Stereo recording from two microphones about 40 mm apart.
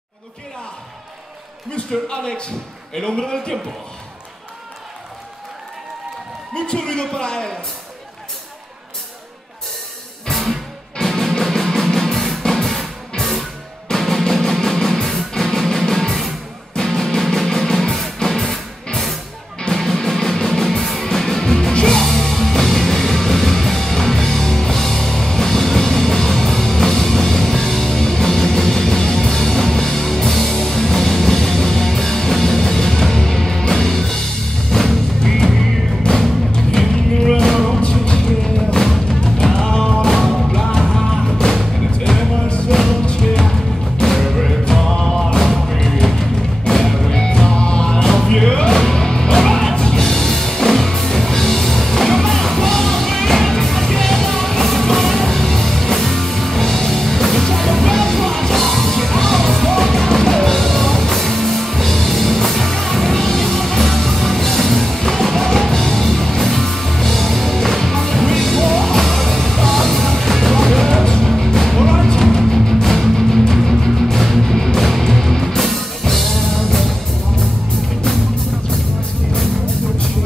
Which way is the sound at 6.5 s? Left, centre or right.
Left.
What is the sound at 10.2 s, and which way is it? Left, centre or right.
Music, centre.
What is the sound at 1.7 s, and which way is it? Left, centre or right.
Speech, centre.